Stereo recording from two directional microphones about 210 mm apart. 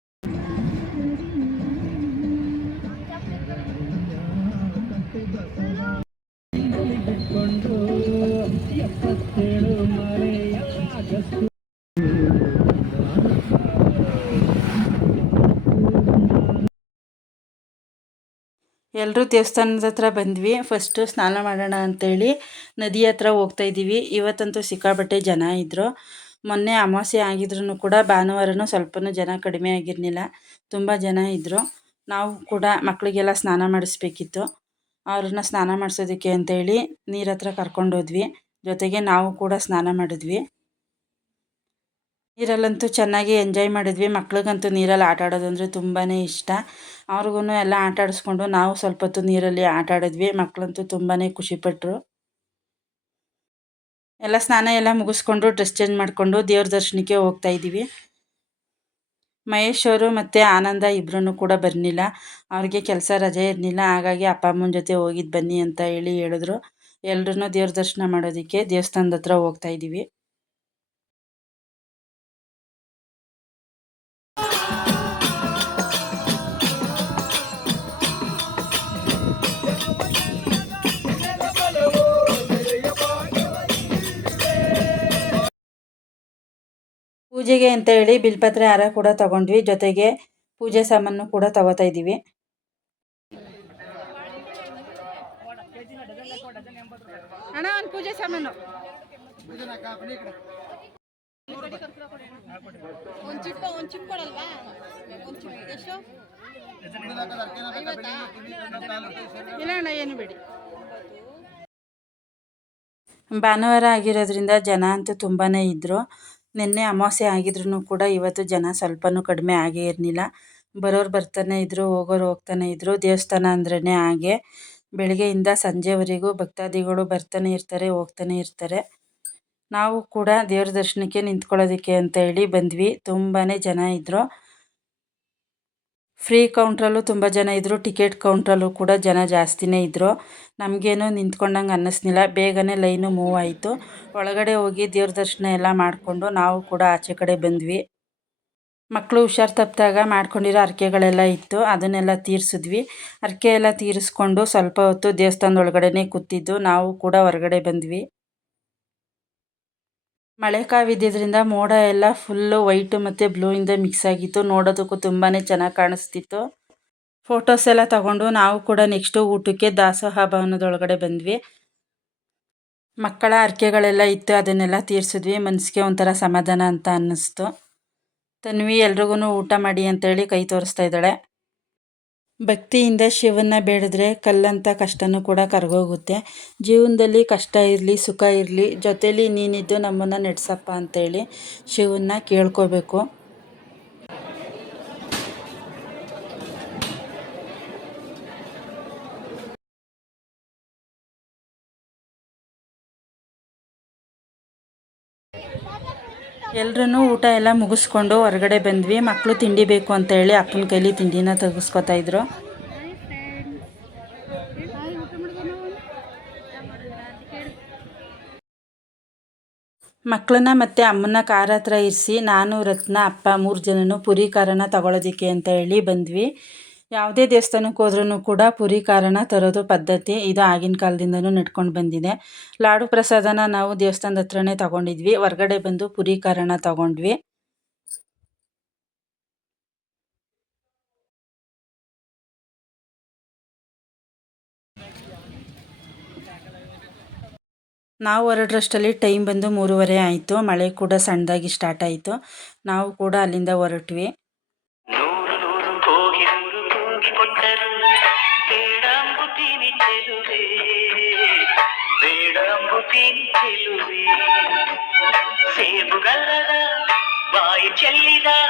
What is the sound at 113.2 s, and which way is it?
Speech, centre (ahead or behind).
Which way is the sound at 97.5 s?
5° right (ahead or behind).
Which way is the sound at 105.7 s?
25° left (ahead or behind).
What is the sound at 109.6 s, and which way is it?
A woman's voice, 5° right (ahead or behind).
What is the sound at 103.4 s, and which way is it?
Speech, 20° left (ahead or behind).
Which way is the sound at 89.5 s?
Centre (ahead or behind).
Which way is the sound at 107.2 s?
20° left (ahead or behind).